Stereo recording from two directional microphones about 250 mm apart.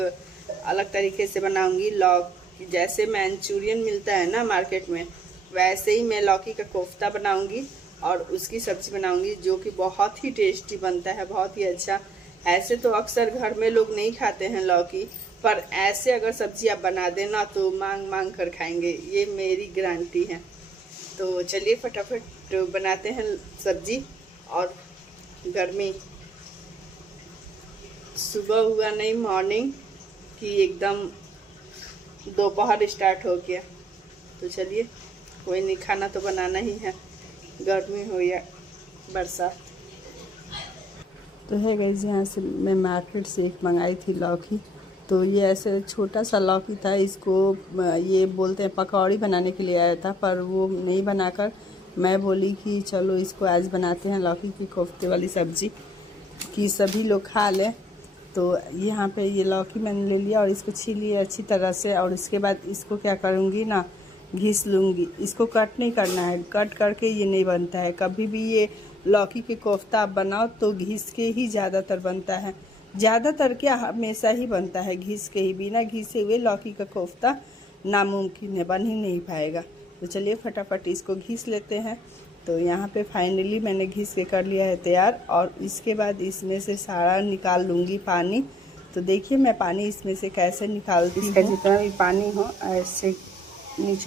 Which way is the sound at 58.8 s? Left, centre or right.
Centre.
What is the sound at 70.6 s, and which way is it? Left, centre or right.
A woman's voice, centre.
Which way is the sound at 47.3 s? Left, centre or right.
Centre.